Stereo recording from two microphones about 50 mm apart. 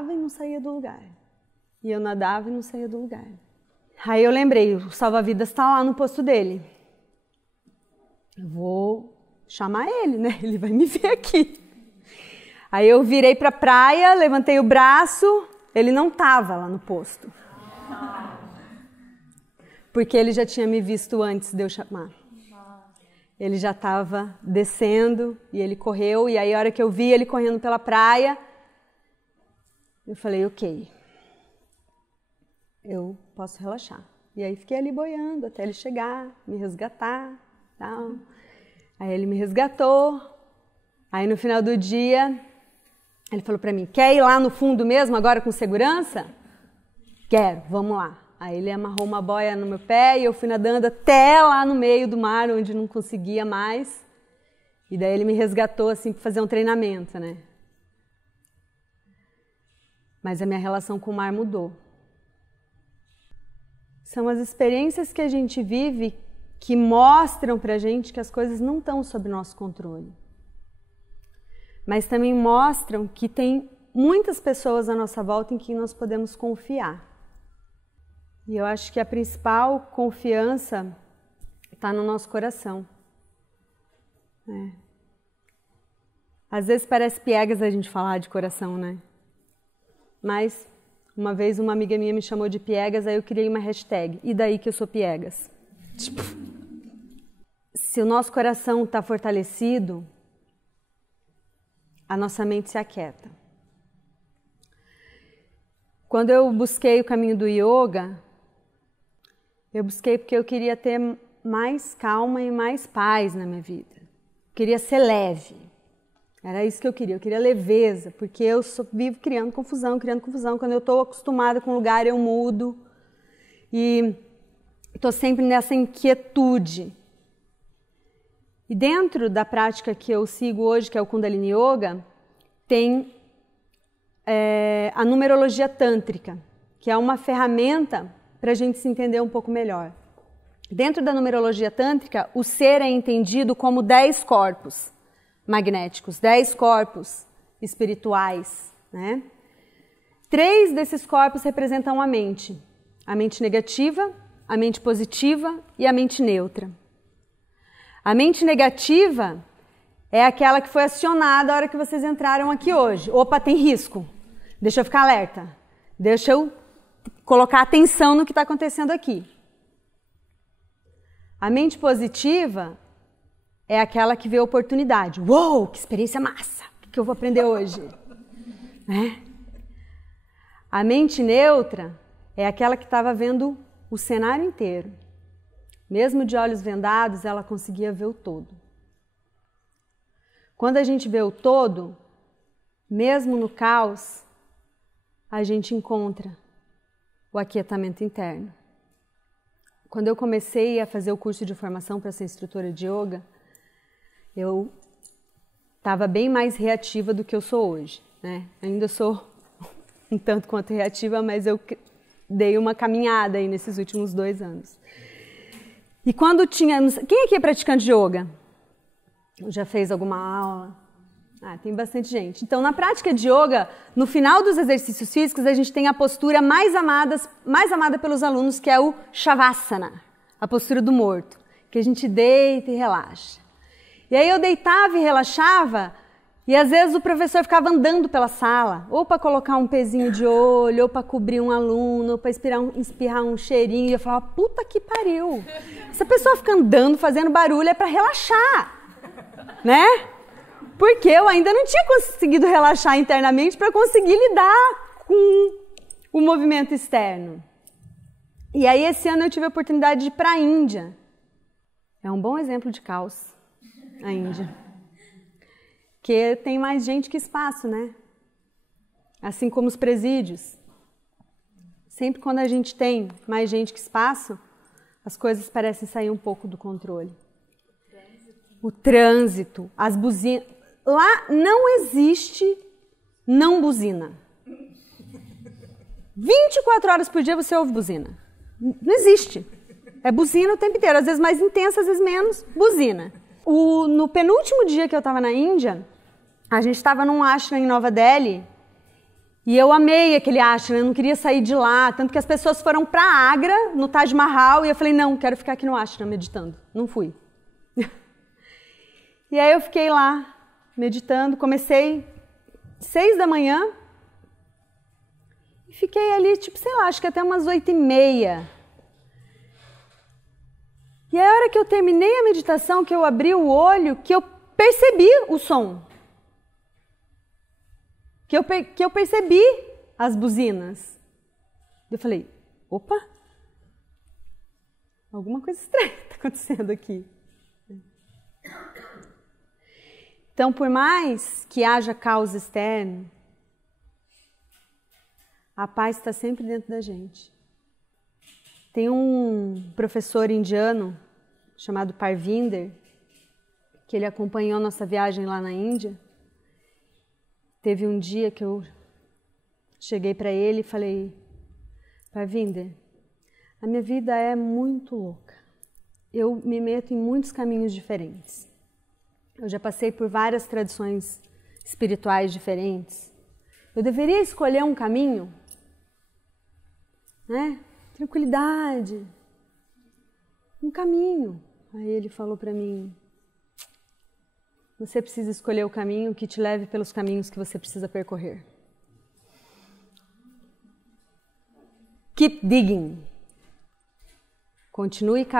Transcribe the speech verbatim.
e não saía do lugar. E eu nadava e não saía do lugar. Aí eu lembrei, o salva-vidas está lá no posto dele. Eu vou chamar ele, né? Ele vai me ver aqui. Aí eu virei para a praia, levantei o braço, ele não estava lá no posto. Porque ele já tinha me visto antes de eu chamar. Ele já estava descendo e ele correu. E aí a hora que eu vi ele correndo pela praia, eu falei, ok, eu posso relaxar. E aí fiquei ali boiando até ele chegar, me resgatar, tal. Aí ele me resgatou. Aí no final do dia, ele falou para mim, quer ir lá no fundo mesmo agora com segurança? Quero, vamos lá. Aí ele amarrou uma boia no meu pé e eu fui nadando até lá no meio do mar, onde não conseguia mais. E daí ele me resgatou assim para fazer um treinamento, né? Mas a minha relação com o mar mudou. São as experiências que a gente vive que mostram pra gente que as coisas não estão sob nosso controle. Mas também mostram que tem muitas pessoas à nossa volta em quem nós podemos confiar. E eu acho que a principal confiança está no nosso coração. É. Às vezes parece piegas a gente falar de coração, né? Mas uma vez uma amiga minha me chamou de piegas, aí eu criei uma hashtag, e daí que eu sou piegas. Tipo, se o nosso coração está fortalecido, a nossa mente se aquieta. Quando eu busquei o caminho do yoga, eu busquei porque eu queria ter mais calma e mais paz na minha vida. Eu queria ser leve. Era isso que eu queria. Eu queria leveza, porque eu só vivo criando confusão, criando confusão. Quando eu estou acostumada com um lugar, eu mudo. E estou sempre nessa inquietude. E dentro da prática que eu sigo hoje, que é o Kundalini Yoga, tem é, a numerologia tântrica, que é uma ferramenta para a gente se entender um pouco melhor. Dentro da numerologia tântrica, o ser é entendido como dez corpos magnéticos, dez corpos espirituais, né? Três desses corpos representam a mente. A mente negativa, a mente positiva e a mente neutra. A mente negativa é aquela que foi acionada a hora que vocês entraram aqui hoje. Opa, tem risco. Deixa eu ficar alerta. Deixa eu colocar atenção no que está acontecendo aqui. A mente positiva é aquela que vê oportunidade. Uou, que experiência massa! O que eu vou aprender hoje? Né? A mente neutra é aquela que estava vendo o cenário inteiro. Mesmo de olhos vendados, ela conseguia ver o todo. Quando a gente vê o todo, mesmo no caos, a gente encontra o aquietamento interno. Quando eu comecei a fazer o curso de formação para ser instrutora de yoga, eu estava bem mais reativa do que eu sou hoje, né? Ainda sou um tanto quanto reativa, mas eu dei uma caminhada aí nesses últimos dois anos. E quando tinha... Quem aqui é praticante de yoga? Já fez alguma aula? Ah, tem bastante gente. Então, na prática de yoga, no final dos exercícios físicos, a gente tem a postura mais amada, mais amada pelos alunos, que é o Shavasana, a postura do morto, que a gente deita e relaxa. E aí eu deitava e relaxava, e às vezes o professor ficava andando pela sala, ou para colocar um pezinho de olho, ou para cobrir um aluno, ou para espirrar um, espirrar um cheirinho, e eu falava, puta que pariu, essa pessoa fica andando, fazendo barulho, é para relaxar, né? Porque eu ainda não tinha conseguido relaxar internamente para conseguir lidar com o movimento externo. E aí esse ano eu tive a oportunidade de ir para a Índia. É um bom exemplo de caos, a Índia. Porque tem mais gente que espaço, né? Assim como os presídios. Sempre quando a gente tem mais gente que espaço, as coisas parecem sair um pouco do controle. O trânsito, as buzinas... Lá não existe não buzina. vinte e quatro horas por dia você ouve buzina. Não existe. É buzina o tempo inteiro. Às vezes mais intensa, às vezes menos, buzina. O, no penúltimo dia que eu estava na Índia, a gente estava num ashram em Nova Delhi e eu amei aquele ashram, eu não queria sair de lá. Tanto que as pessoas foram para Agra, no Taj Mahal, e eu falei, não, quero ficar aqui no ashram meditando. Não fui. E aí eu fiquei lá, meditando, comecei seis da manhã e fiquei ali, tipo, sei lá, acho que até umas oito e meia. E a hora que eu terminei a meditação, que eu abri o olho, que eu percebi o som. Que eu, que eu percebi as buzinas. Eu falei, opa, alguma coisa estranha está acontecendo aqui. Então, por mais que haja caos externo, a paz está sempre dentro da gente. Tem um professor indiano chamado Parvinder, que ele acompanhou nossa viagem lá na Índia. Teve um dia que eu cheguei para ele e falei, Parvinder, a minha vida é muito louca. Eu me meto em muitos caminhos diferentes. Eu já passei por várias tradições espirituais diferentes. Eu deveria escolher um caminho, né? Tranquilidade. Um caminho. Aí ele falou para mim, você precisa escolher o caminho que te leve pelos caminhos que você precisa percorrer. Keep digging. Continue cavando.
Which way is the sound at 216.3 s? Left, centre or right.
Right.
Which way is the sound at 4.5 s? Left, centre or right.
Centre.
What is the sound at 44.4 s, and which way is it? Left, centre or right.
A woman's voice, centre.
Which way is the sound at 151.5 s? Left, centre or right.
Right.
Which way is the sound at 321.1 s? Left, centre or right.
Right.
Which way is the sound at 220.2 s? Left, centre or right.
Right.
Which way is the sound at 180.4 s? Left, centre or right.
Centre.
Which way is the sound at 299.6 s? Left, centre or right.
Centre.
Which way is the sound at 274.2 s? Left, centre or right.
Centre.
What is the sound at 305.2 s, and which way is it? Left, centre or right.
A woman's voice, centre.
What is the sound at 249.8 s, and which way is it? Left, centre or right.
Speech, left.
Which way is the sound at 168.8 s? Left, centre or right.
Right.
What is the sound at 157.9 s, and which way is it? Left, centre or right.
A woman's voice, left.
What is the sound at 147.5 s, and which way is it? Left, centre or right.
A woman's voice, right.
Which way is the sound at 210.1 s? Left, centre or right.
Right.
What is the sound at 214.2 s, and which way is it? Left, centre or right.
A woman's voice, centre.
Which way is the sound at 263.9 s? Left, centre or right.
Right.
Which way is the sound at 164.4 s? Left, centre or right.
Right.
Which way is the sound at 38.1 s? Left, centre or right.
Centre.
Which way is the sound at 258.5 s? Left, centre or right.
Right.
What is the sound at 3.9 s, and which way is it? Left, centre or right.
Speech, right.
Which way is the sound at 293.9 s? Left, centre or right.
Right.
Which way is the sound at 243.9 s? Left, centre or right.
Centre.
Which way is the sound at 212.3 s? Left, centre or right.
Right.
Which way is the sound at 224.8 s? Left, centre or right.
Centre.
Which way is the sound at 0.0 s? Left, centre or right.
Centre.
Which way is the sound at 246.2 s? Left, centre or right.
Centre.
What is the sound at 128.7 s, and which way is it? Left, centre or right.
A woman's voice, right.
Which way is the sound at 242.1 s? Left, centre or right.
Right.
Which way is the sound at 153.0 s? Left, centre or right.
Centre.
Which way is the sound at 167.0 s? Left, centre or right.
Left.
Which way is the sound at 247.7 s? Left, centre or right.
Right.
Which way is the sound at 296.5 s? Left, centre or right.
Right.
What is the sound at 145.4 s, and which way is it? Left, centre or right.
Speech, centre.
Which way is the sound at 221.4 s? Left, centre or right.
Right.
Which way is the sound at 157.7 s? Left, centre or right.
Left.